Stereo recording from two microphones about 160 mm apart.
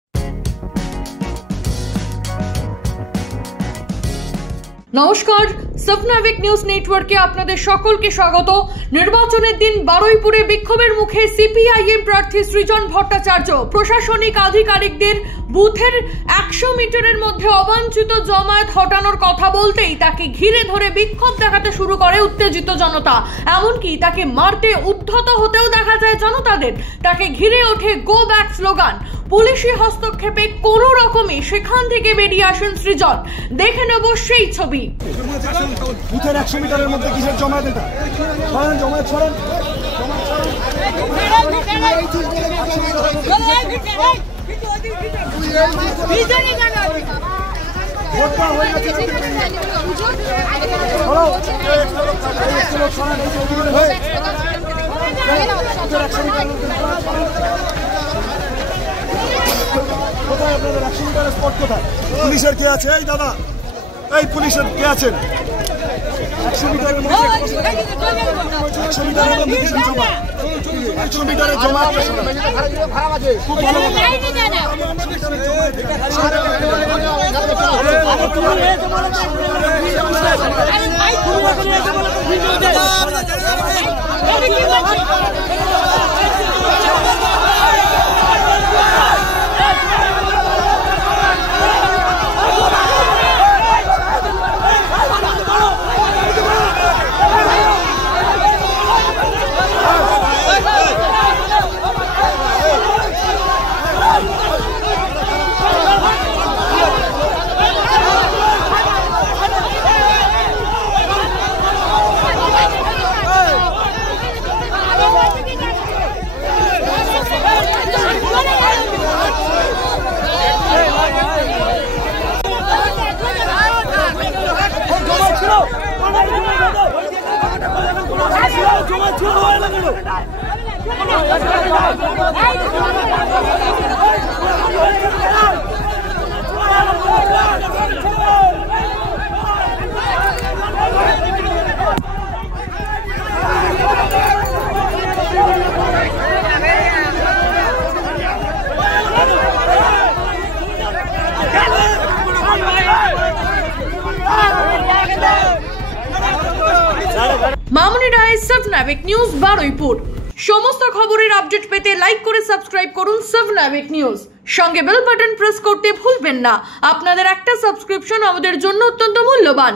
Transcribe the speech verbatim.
নমস্কার, স্বপ্নাবিক নিউজ নেটওয়ার্কে আপনাদের সকলকে স্বাগত। নির্বাচনের দিন বারুইপুরে বিক্ষোভের মুখে সিপিআইএম প্রার্থী সৃজন ভট্টাচার্য প্রশাসনিক আধিকারিকদের বুথের একশো মিটারের মধ্যে অবাঞ্ছিত জমায়েত হটানোর কথা বলতেই তাকে ঘিরে ধরে বিক্ষোভ দেখাতে শুরু করে উত্তেজিত জনতা। এমনকি তাকে মারতে উদ্ধত হতেও দেখা যায় জনতাদের। তাকে ঘিরে ওঠে গো ব্যাক স্লোগান। পুলিশি হস্তক্ষেপে কোনো রকমে সেখান থেকে বেরিয়ে আসেন সৃজন। দেখে নেব সেই ছবি। বুথের একশো মিটারের মধ্যে কিসের জমায়েত? এটা সরেন, জমায়েত সরেন, কোথায় আপনাদের একশো মিটারের স্পট কোথায়? পুলিশের কে আছে? এই দাদা, এই পুলিশের কে আছেন? একশো মিটারের মধ্যে একশো মিটারের মধ্যে কিসের জমা? একশো মিটারের জমা খুব ভালো কথা। মামুনি রায়, স্বপ্নাবিক নিউজ, বারুইপুর। সমস্ত খবরের আপডেট পেতে লাইক করে সাবস্ক্রাইব করুন স্বপ্নাবিক নিউজ। সঙ্গে বেল বাটন প্রেস করতে ভুলবেন না। আপনাদের একটা সাবস্ক্রিপশন আমাদের জন্য অত্যন্ত মূল্যবান।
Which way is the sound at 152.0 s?
25° right (ahead or behind).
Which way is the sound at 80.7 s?
30° right (ahead or behind).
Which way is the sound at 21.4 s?
10° right (ahead or behind).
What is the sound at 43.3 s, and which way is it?
Music, 30° left (ahead or behind).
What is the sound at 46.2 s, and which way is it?
Speech, 40° left (ahead or behind).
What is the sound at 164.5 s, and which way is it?
A woman's voice, 5° right (ahead or behind).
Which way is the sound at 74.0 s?
35° right (ahead or behind).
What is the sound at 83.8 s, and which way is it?
Chatter, 35° right (ahead or behind).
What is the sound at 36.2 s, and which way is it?
A man's voice, 5° left (ahead or behind).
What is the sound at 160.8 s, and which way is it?
A woman's voice, 5° right (ahead or behind).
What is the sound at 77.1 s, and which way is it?
Speech, 35° right (ahead or behind).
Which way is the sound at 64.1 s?
10° left (ahead or behind).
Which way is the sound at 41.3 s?
5° right (ahead or behind).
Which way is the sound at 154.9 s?
40° right (ahead or behind).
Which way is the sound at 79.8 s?
15° right (ahead or behind).